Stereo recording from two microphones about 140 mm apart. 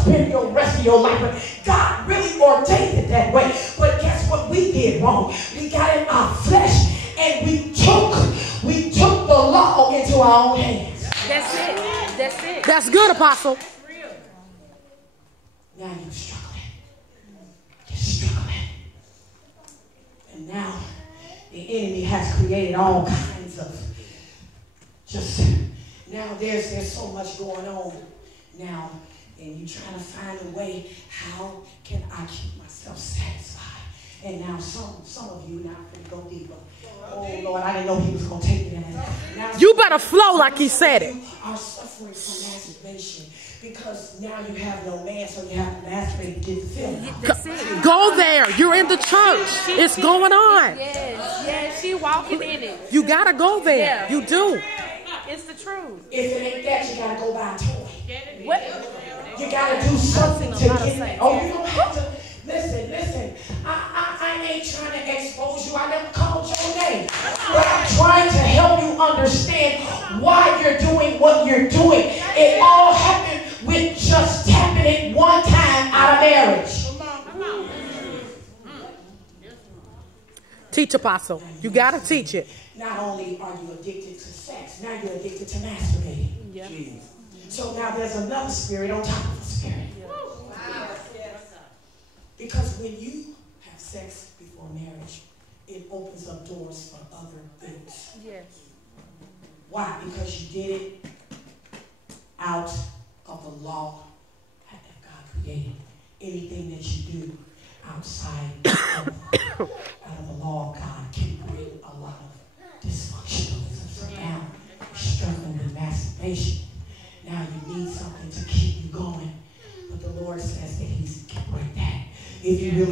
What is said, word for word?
spend the rest of your life. God really ordained it that way. But guess what we did wrong? We got in our flesh and we took, we took the law into our own hands. That's it. That's it. That's good, Apostle. Now you're struggling. You're struggling. And now the enemy has created all kinds of just, now there's, there's so much going on now. And you're trying to find a way, how can I keep myself satisfied? And now some some of you now can go deeper. Oh, Lord, I didn't know he was going to take it in. Now, you better flow like he said it. You are suffering from masturbation because now you have no man, so you have to masturbate to get the feeling. Go there. You're in the church. She, she, it's she, going on. Yes, yes, she walking in it. You got to go there. Yeah. You do. It's the truth. If it ain't that, you got to go buy a toy. What? You got to do something to get it. Oh, you don't have to. Listen, listen. I, I, I ain't trying to expose you. I never called your name. But I'm trying to help you understand why you're doing what you're doing. It all happened with just tapping it one time out of marriage. Teach, Apostle. You got to teach it. Not only are you addicted to sex, now you're addicted to masturbating. Yeah. So now there's another spirit on top of the spirit. Yeah. Wow. Because when you have sex before marriage, it opens up doors for other things. Yes. Why? Because you did it out of the law that God created. Anything that you do outside of, out of the law of God can bring a lot of dysfunctionalism. So now you're struggling with masturbation. Now you need something to keep you going. But the Lord says that he's can break that. If you really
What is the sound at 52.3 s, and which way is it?
A woman's voice, 20° right (ahead or behind).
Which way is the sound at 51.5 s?
10° right (ahead or behind).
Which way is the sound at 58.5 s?
10° right (ahead or behind).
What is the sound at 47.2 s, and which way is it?
Speech, 30° right (ahead or behind).